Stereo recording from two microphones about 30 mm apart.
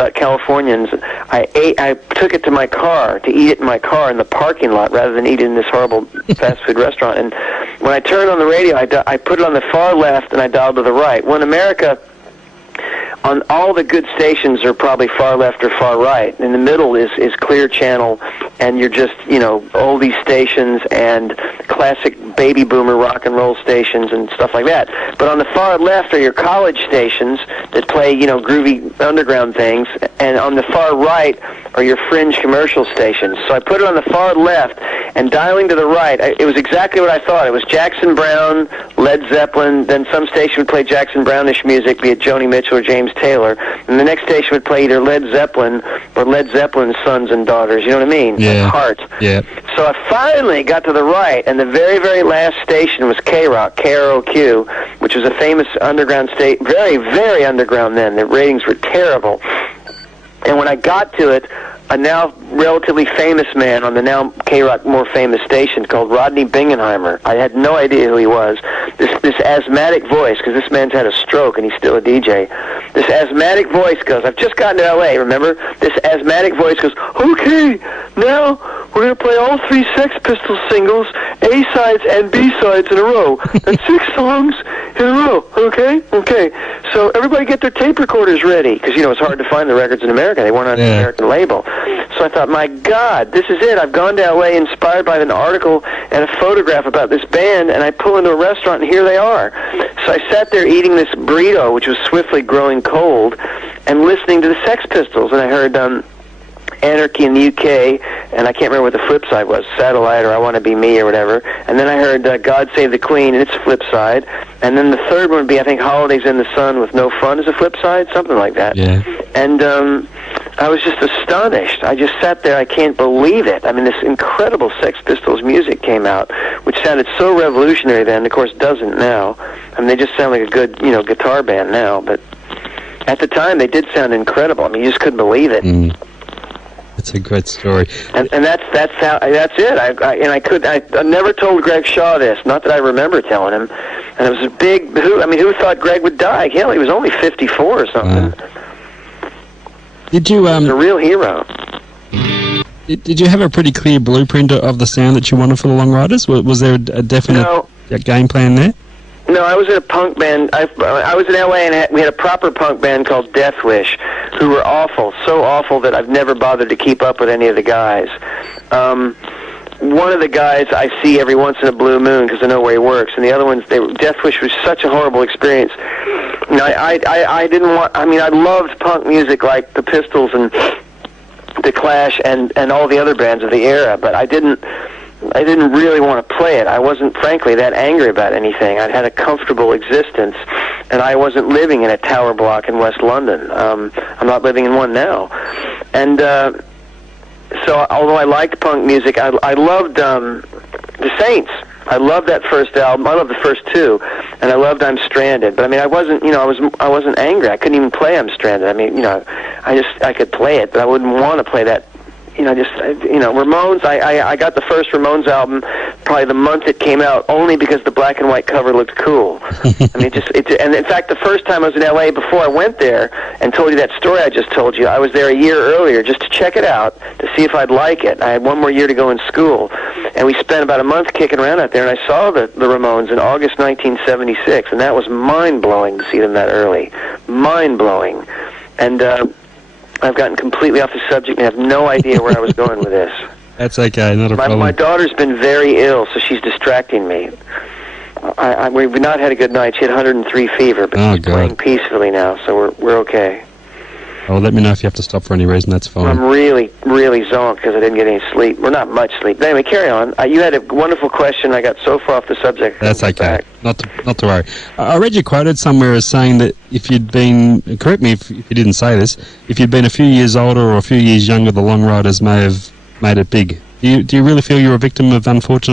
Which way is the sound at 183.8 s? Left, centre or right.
Centre.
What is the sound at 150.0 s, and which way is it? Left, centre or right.
Speech, centre.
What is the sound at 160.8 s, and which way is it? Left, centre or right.
Speech, centre.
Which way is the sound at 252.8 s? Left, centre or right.
Centre.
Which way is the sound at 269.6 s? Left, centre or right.
Centre.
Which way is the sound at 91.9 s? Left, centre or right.
Centre.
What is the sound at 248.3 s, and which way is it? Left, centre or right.
Speech, centre.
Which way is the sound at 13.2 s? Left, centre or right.
Centre.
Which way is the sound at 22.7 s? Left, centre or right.
Left.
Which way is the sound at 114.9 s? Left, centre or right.
Left.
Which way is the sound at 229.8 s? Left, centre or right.
Centre.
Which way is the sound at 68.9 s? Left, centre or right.
Centre.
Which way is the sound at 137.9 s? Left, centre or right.
Centre.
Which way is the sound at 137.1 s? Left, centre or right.
Centre.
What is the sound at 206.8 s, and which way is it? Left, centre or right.
Speech, centre.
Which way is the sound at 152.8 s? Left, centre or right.
Centre.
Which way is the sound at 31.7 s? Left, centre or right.
Left.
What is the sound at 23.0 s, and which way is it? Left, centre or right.
Speech, left.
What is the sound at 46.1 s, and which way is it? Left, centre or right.
A man's voice, centre.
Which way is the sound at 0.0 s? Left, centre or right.
Left.